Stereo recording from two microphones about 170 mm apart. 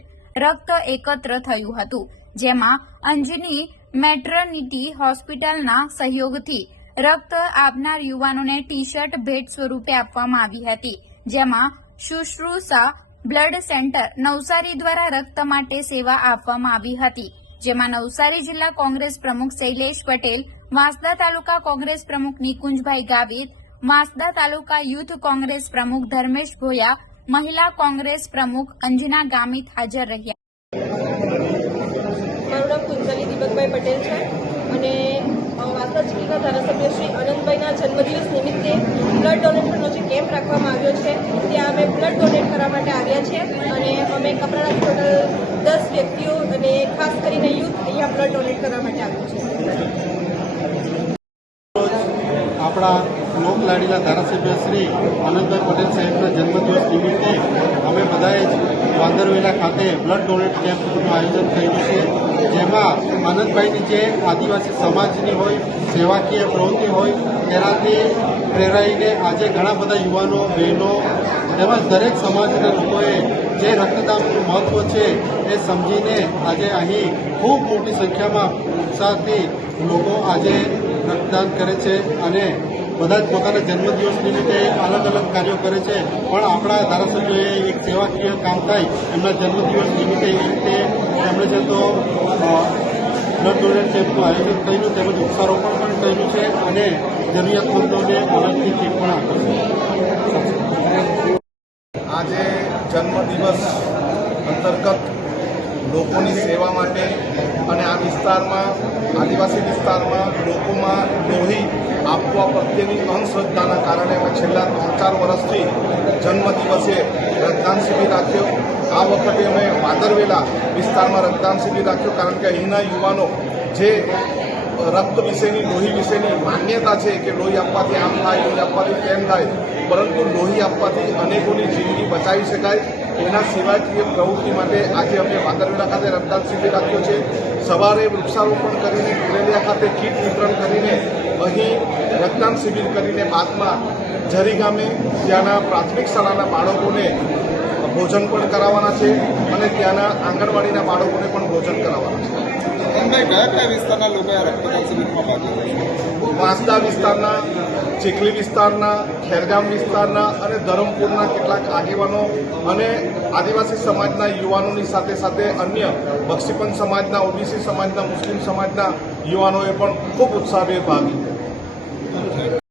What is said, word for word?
રક્ત એકત્ર થયું હતું, જેમાં અંજની મેટર્નિટી હોસ્પિટલના સહયોગથી રક્ત આપનાર યુવાનોને ટી શર્ટ ભેટ સ્વરૂપે આપવામાં આવી હતી, જેમાં શુશ્રુષા બ્લડ સેન્ટર નવસારી દ્વારા રક્ત માટે સેવા આપવામાં આવી હતી, જેમાં નવસારી જિલ્લા કોંગ્રેસ પ્રમુખ શૈલેષ પટેલ, વાંસદા તાલુકા કોંગ્રેસ પ્રમુખ નિકુંજભાઈ ગાવિત, વાંસદા તાલુકા યુથ કોંગ્રેસ પ્રમુખ ધર્મેશ ભોયા, મહિલા કોંગ્રેસ પ્રમુખ અંજના ગામિત હાજર રહ્યા. મારું નામ કુંજલી દીપકભાઈ પટેલ છે અને વાંસદા જિલ્લાના ધારાસભ્ય શ્રી અનંતભાઈના જન્મદિવસ નિમિત્તે બ્લડ ડોનેશનનો જે કેમ્પ રાખવામાં આવ્યો છે ત્યાં અમે બ્લડ ડોનેટ કરવા માટે આવ્યા છીએ અને અમે કપરાડા ટોટલ દસ વ્યક્તિઓ અને ખાસ કરીને યુથ અહીંયા બ્લડ ડોનેટ કરવા માટે આવ્યું છે. આપણા લોકલાડીલા ધારાસભ્ય શ્રી આનંદભાઈ પટેલ સાહેબના જન્મદિવસ નિમિત્તે અમે બધાએ જ વાંદરવેલા ખાતે બ્લડ ડોનેટ કેમ્પનું આયોજન થયું છે, જેમાં આનંદભાઈની જે આદિવાસી સમાજની હોય સેવાકીય પ્રવૃત્તિ હોય તેનાથી પ્રેરાઈને આજે ઘણા બધા યુવાનો, બહેનો તેમજ દરેક સમાજના લોકોએ જે રક્તદાનનું મહત્વ છે એ સમજીને આજે અહીં ખૂબ મોટી સંખ્યામાં ઉત્સાહથી લોકો આજે રક્તદાન કરે છે અને બધા જ પોતાના જન્મદિવસ નિમિત્તે અલગ અલગ કાર્યો કરે છે, પણ આપણા ધારાસભ્યોએ એક સેવાકીય કામ થાય એમના જન્મદિવસ નિમિત્તે એ રીતે એમણે છે તો બ્લડ ડોનેટ કેમ્પનું આયોજન કર્યું, તેમજ વૃક્ષારોપણ પણ કર્યું છે અને જરૂરિયાતમંદોને અલગથી કીટ પણ આપી છે. આજે જન્મદિવસ અંતર્ગત લોકોની સેવા માટે અને આ વિસ્તારમાં આદિવાસી વિસ્તારમાં લોકોમાં લોહી આપવા પ્રત્યેની અંધશ્રદ્ધાના કારણે અમે છેલ્લા ત્રણ ચાર વર્ષથી જન્મદિવસે રક્તદાન શિબિર રાખ્યો. આ વખતે અમે વાદરવેલા વિસ્તારમાં રક્તદાન શિબિર રાખ્યો, કારણ કે અહીંના યુવાનો જે રક્ત વિશેની લોહી વિશેની માન્યતા છે કે લોહી આપવાથી આમ થાય, લોહી આપવાથી તેમ થાય, પરંતુ લોહી આપવાથી અનેકોની જિંદગી બચાવી શકાય. એના સેવાકીય પ્રવૃત્તિ માટે આજે અમે વાદરવેલા ખાતે રક્તદાન શિબિર રાખ્યો છે. સવારે વૃક્ષારોપણ કરીને ગુરેલિયા ખાતે કીટ વિતરણ કરીને અહીં રક્તદાન શિબિર કરીને બાદમાં ઝરી ગામે ત્યાંના પ્રાથમિક શાળાના બાળકોને ભોજન પણ કરાવવાના છે અને ત્યાંના આંગણવાડીના બાળકોને પણ ભોજન કરાવવાના છે. કયા કયા વિસ્તારના લોકોએ રક્તદાન શિબિરમાં ભાગ લીધો? વાંસદા વિસ્તારના, ચીખલી વિસ્તારના, ખેરગામ વિસ્તારના અને ધરમપુરના કેટલાક આગેવાનો અને આદિવાસી સમાજના યુવાનોની સાથે સાથે અન્ય બક્ષીપંચ સમાજના, ઓબીસી સમાજના, મુસ્લિમ સમાજના યુવાનોએ પણ ખૂબ ઉત્સાહભેર ભાગ લીધો.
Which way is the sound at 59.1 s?
5° left (ahead or behind).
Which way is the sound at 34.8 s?
Centre (ahead or behind).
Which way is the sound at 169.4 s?
Centre (ahead or behind).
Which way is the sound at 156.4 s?
Centre (ahead or behind).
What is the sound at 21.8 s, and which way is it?
A woman's voice, 20° left (ahead or behind).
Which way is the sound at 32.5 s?
Centre (ahead or behind).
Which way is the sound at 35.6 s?
5° left (ahead or behind).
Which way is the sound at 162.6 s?
Centre (ahead or behind).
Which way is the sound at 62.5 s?
5° left (ahead or behind).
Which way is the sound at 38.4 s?
Centre (ahead or behind).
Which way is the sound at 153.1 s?
90° left.